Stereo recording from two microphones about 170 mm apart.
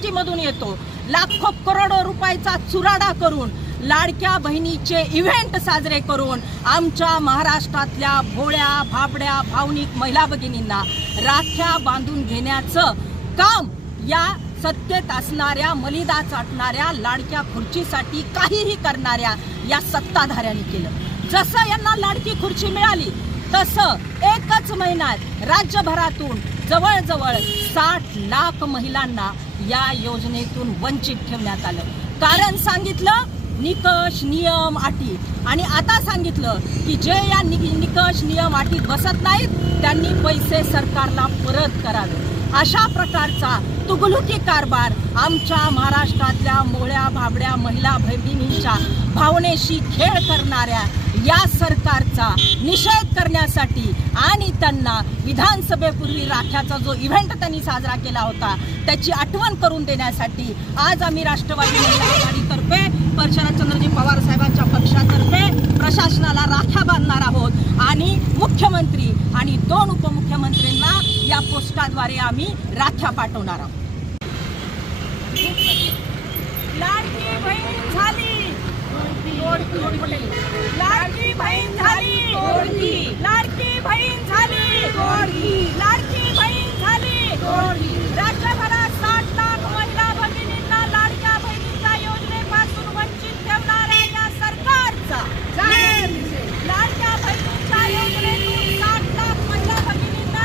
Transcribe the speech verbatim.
मधून येतो. लाखो करोडो रुपयाचा चुराडा करून लाडक्या बहिणीचे इव्हेंट साजरे करून आमच्या महाराष्ट्रातल्या भोळ्या भाबड्या भावनिक महिला भगिनींना राख्या बांधून घेण्याचं काम या सत्तेत असणाऱ्या मलिदा चाटणाऱ्या लाडक्या खुर्चीसाठी काहीही करणाऱ्या या सत्ताधाऱ्यांनी केलं. जसं यांना लाडकी खुर्ची मिळाली तसं एकच महिन्यात राज्यभरातून जवळजवळ साठ लाख महिलांना या योजनेतून वंचित ठेवण्यात आलं. कारण सांगितलं निकष नियम अटी, आणि आता सांगितलं की जे या निकष नियम अटीत बसत नाहीत त्यांनी पैसे सरकारला परत करावे. अशा प्रकारचा तुगलुकी कारभार आमच्या महाराष्ट्रातल्या मोळ्या भाबड्या महिला भगिनींच्या भावनेशी खेळ करणाऱ्या या सरकारचा निषेध करण्यासाठी आणि त्यांना विधानसभेपूर्वी राख्याचा जो इव्हेंट त्यांनी साजरा केला होता त्याची आठवण करून देण्यासाठी आज आम्ही राष्ट्रवादी महिला आघाडीतर्फे परशुरामचंद्रजी पवार साहेबांच्या पक्षातर्फे प्रशासनाला राख्या बांधणार आहोत आणि मुख्यमंत्री आणि दोन उपमुख्यमंत्र्यांना या पोस्टाद्वारे आम्ही राख्या पाठवणार आहोत. लाडकी बहीण झाली लाडकी बहीण झाली लाडकी बहीण झाली लाडकी बहीण झाली. राज्यभरात साठ लाख महिला भगिनींना लाडक्या बहिणीच्या योजनेपासून वंचित ठेवणाऱ्या या सरकारचा लाडक्या बहिणीच्या योजनेतून साठ लाख महिला भगिनींना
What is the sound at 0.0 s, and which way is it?
A woman's voice, centre (ahead or behind).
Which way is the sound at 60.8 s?
Centre (ahead or behind).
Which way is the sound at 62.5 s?
Centre (ahead or behind).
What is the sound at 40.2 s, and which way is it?
Vehicle, centre (ahead or behind).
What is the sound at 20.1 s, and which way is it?
A woman's voice, centre (ahead or behind).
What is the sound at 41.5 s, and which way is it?
Speech, centre (ahead or behind).